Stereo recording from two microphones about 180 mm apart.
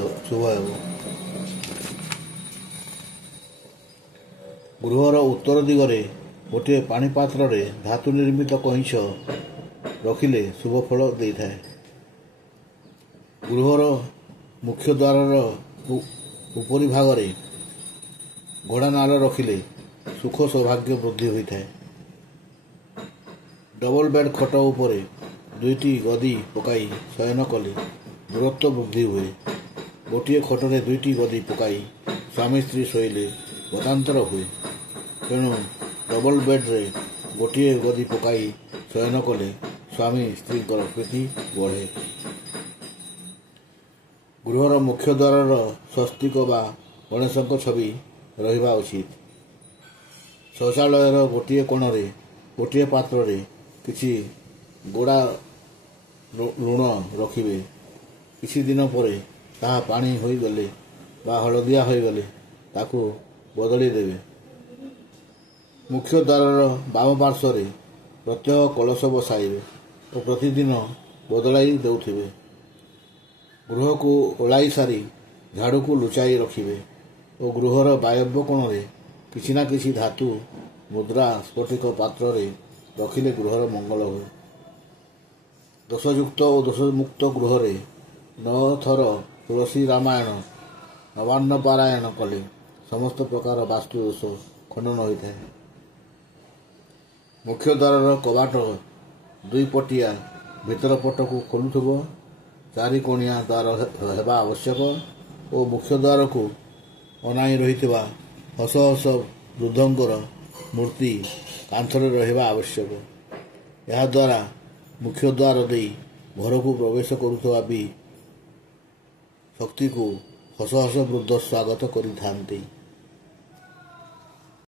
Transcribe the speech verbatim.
좋아요. गृहर उत्तर दिगरे गोटे पानी पात्र रे धातु निर्मित कईंच रखिले शुभ फल दे थाए। गृहर मुख्य द्वार उपरी भाग रे घोड़ा नाल रखिले सुख सौभाग्य वृद्धि होता है। डबल बेड खट उपरे दुईटी गदी पकाई शयन कले दूरत्व वृद्धि हुए। गोटे खटरे दुईटी गदी पकाई स्वामी स्त्री शोइले गतांतर हुए। तेणु डबल बेड रे गोटे गदी पकाई शयन कले स्वामी स्त्री प्रीति बढ़े। गृहर मुख्य द्वार स्वस्तिक बा गणेश छवि रहिबा उचित। शौचालयर गोटे कोणरे गोटे पात्र रे किछि गोड़ा लुण रखिबे। किछि दिन परे ताहा पानी होई गले बा हलदिया होई गले ताकू बदली देवे। मुख्य द्वार बाम पार्श्व रे प्रत्यह कलश बसाइबे और प्रतिदिन बदलाई देउथिबे। गृह को ओलाई सारी झाड़ू को लुचाई रखिबे और गृहर बायव्य कोण रे किछि ना किछि धातु मुद्रा स्फटिक पात्र रे रखिले गृहर मंगल हुए। दोषयुक्त और दोषमुक्त गृह रे नौ थर तुलसी रामायण नवान्न पारायण कले समस्त प्रकार वास्तु दोष खंडन होता है। मुख्य द्वार कबाट दुई पटिया भीतर पट को खोलुथबो। चारि कोणिया द्वार हेबा आवश्यक और मुख्य द्वार को अनाई रहितबा हस हस वृद्धंकर मूर्ति कांथरे रहिबा आवश्यक। यह द्वारा मुख्य द्वार दे घर को प्रवेश करुथबा भी शक्ति को हस हस वृद्ध स्वागत करि थांती।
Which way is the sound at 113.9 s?
50° left (ahead or behind).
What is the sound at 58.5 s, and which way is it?
Speech, 50° left (ahead or behind).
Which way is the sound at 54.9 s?
50° left (ahead or behind).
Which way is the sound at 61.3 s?
50° left (ahead or behind).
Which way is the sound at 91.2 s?
55° left (ahead or behind).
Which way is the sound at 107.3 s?
50° left (ahead or behind).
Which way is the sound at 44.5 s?
50° left (ahead or behind).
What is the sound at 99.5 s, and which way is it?
Speech, 50° left (ahead or behind).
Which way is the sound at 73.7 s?
60° left (ahead or behind).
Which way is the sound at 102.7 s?
50° left (ahead or behind).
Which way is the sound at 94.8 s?
55° left (ahead or behind).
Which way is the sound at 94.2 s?
70° left (ahead or behind).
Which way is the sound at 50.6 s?
50° left (ahead or behind).